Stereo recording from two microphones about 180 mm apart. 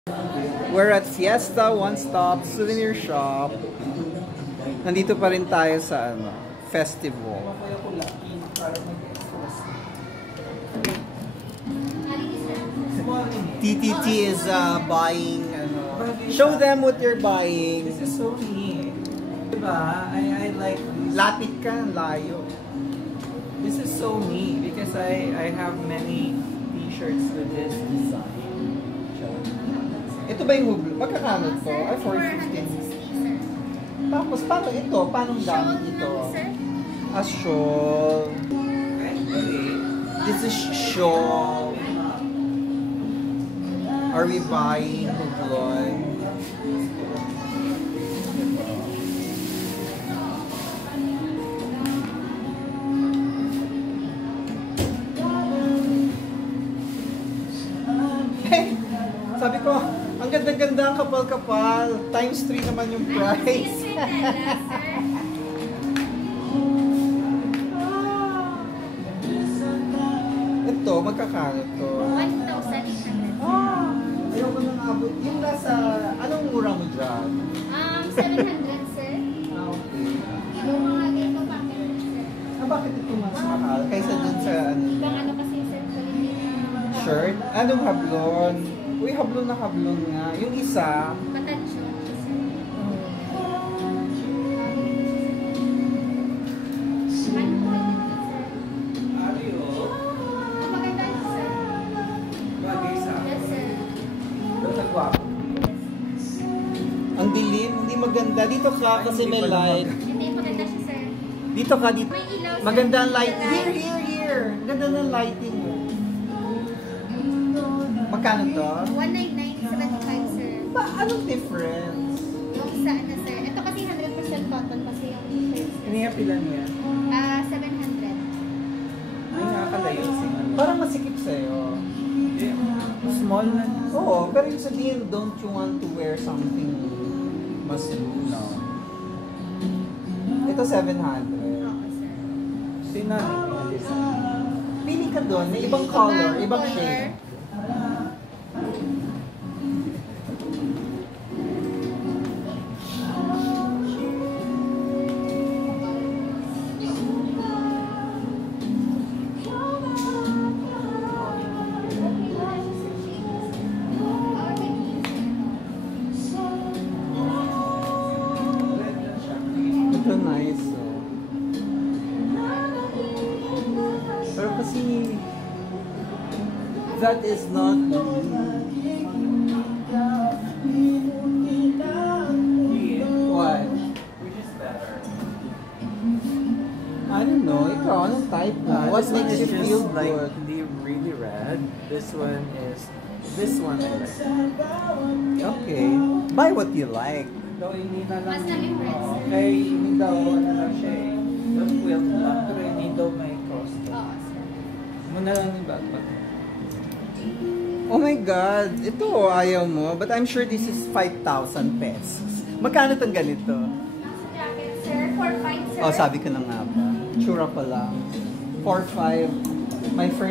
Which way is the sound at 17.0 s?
30° right (ahead or behind).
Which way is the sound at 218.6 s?
Centre (ahead or behind).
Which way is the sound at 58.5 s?
5° left (ahead or behind).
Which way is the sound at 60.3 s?
5° left (ahead or behind).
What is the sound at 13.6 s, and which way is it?
Speech, centre (ahead or behind).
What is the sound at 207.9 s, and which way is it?
Speech, 5° right (ahead or behind).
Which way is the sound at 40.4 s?
Centre (ahead or behind).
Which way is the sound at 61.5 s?
Centre (ahead or behind).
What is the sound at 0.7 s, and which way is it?
Speech, 5° right (ahead or behind).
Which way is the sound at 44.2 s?
Centre (ahead or behind).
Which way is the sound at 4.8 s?
5° right (ahead or behind).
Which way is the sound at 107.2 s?
30° right (ahead or behind).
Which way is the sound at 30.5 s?
10° left (ahead or behind).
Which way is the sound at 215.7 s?
Centre (ahead or behind).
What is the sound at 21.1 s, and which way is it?
Speech, 5° left (ahead or behind).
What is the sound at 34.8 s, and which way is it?
Speech, 5° left (ahead or behind).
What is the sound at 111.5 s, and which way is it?
A woman's voice, 10° left (ahead or behind).